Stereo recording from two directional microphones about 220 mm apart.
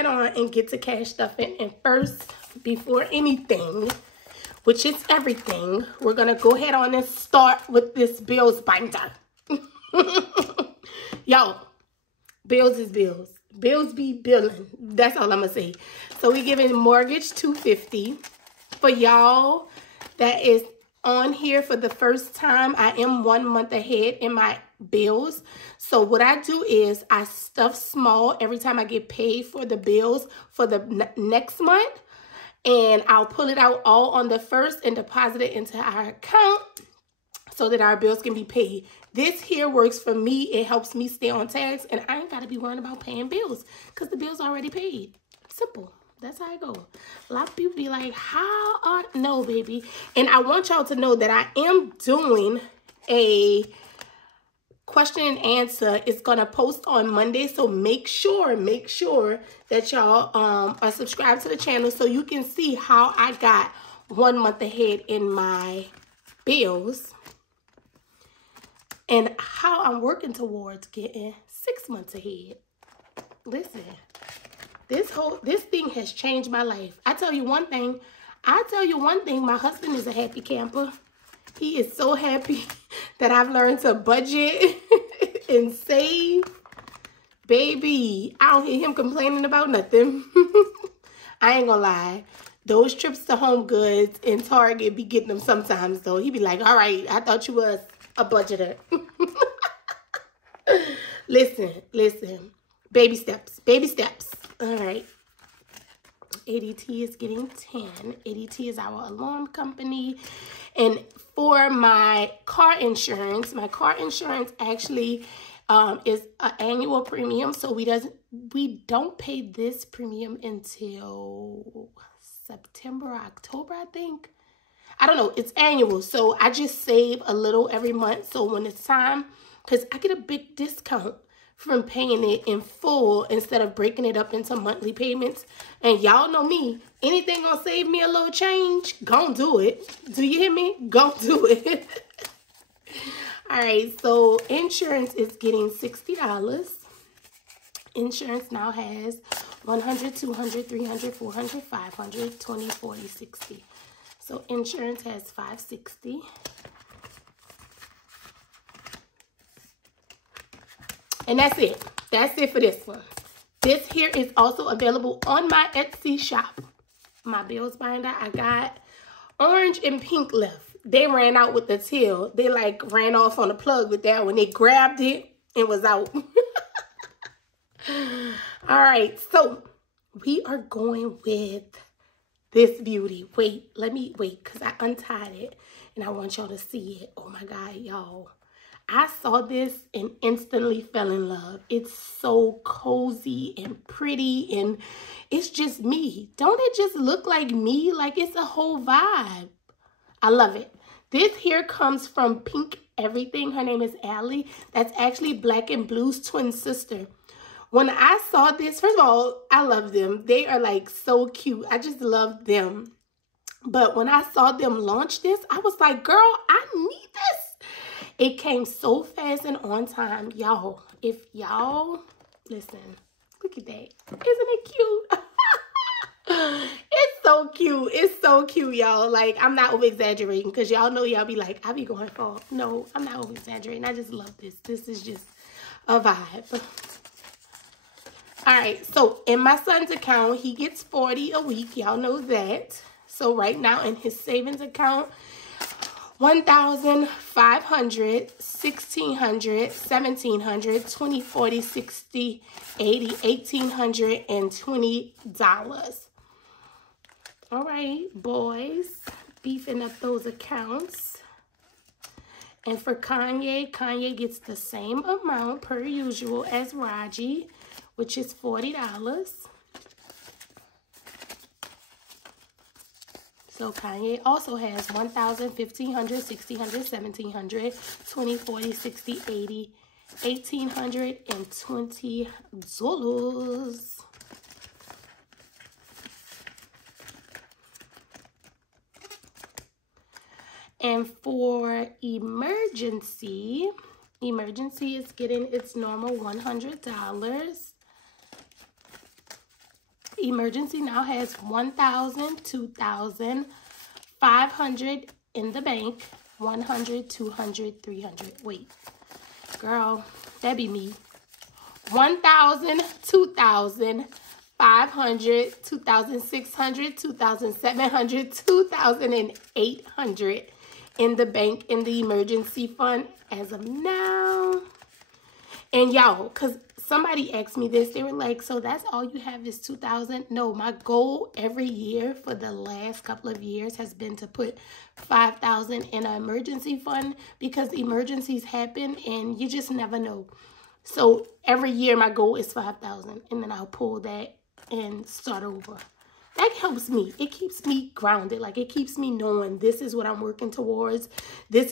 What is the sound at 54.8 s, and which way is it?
Speech, 35° left (ahead or behind).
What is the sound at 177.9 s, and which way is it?
A woman's voice, 40° left (ahead or behind).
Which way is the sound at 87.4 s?
30° left (ahead or behind).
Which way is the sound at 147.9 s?
30° left (ahead or behind).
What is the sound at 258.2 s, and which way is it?
A woman's voice, 30° left (ahead or behind).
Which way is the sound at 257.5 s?
35° left (ahead or behind).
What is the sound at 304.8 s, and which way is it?
A woman's voice, 30° left (ahead or behind).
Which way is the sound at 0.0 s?
35° left (ahead or behind).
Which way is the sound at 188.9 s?
30° left (ahead or behind).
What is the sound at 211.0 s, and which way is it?
Speech, 30° left (ahead or behind).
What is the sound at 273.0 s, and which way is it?
Tearing, 20° left (ahead or behind).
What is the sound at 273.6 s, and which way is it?
Speech, 30° left (ahead or behind).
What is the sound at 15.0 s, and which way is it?
Speech, 35° left (ahead or behind).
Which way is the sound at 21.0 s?
35° left (ahead or behind).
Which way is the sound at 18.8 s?
35° left (ahead or behind).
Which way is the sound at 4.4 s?
25° left (ahead or behind).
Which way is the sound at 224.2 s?
25° left (ahead or behind).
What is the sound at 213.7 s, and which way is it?
Speech, 30° left (ahead or behind).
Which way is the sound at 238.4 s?
30° left (ahead or behind).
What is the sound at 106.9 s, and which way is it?
A woman's voice, 30° left (ahead or behind).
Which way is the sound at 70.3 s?
35° left (ahead or behind).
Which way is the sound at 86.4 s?
15° left (ahead or behind).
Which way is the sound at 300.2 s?
35° left (ahead or behind).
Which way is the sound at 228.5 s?
40° left (ahead or behind).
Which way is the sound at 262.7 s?
30° left (ahead or behind).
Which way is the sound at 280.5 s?
35° left (ahead or behind).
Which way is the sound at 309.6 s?
30° left (ahead or behind).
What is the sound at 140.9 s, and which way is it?
Speech, 35° left (ahead or behind).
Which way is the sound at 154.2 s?
30° left (ahead or behind).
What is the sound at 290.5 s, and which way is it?
Speech, 30° left (ahead or behind).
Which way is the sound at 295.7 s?
35° left (ahead or behind).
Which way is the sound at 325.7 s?
30° left (ahead or behind).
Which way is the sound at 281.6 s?
30° left (ahead or behind).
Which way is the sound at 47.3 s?
35° left (ahead or behind).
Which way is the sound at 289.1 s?
15° left (ahead or behind).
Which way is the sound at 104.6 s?
30° left (ahead or behind).